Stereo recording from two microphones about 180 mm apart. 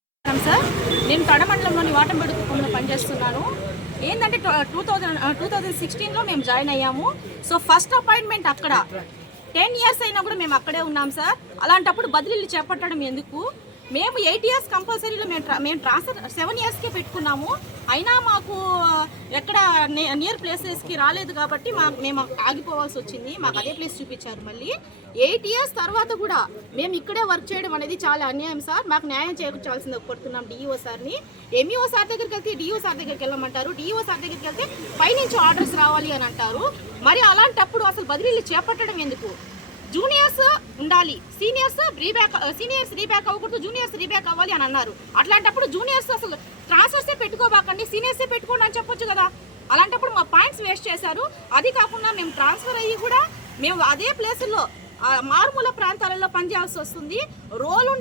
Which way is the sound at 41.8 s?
25° left (ahead or behind).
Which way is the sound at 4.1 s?
20° left (ahead or behind).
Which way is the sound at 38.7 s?
30° left (ahead or behind).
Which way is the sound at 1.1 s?
30° left (ahead or behind).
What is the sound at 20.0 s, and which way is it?
A woman's voice, 25° left (ahead or behind).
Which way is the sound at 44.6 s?
40° left (ahead or behind).